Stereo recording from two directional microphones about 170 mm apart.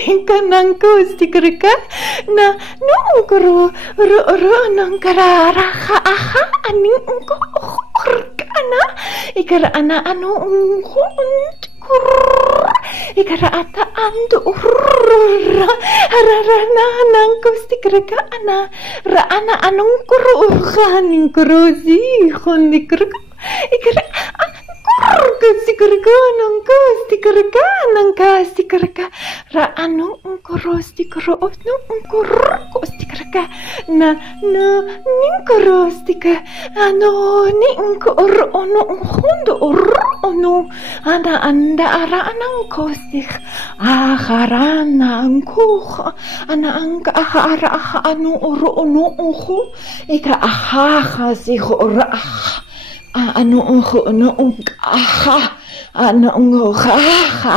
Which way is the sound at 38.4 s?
10° left (ahead or behind).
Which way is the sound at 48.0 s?
30° left (ahead or behind).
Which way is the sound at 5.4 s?
10° left (ahead or behind).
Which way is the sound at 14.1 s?
20° left (ahead or behind).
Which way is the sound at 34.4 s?
20° left (ahead or behind).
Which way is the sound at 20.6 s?
20° left (ahead or behind).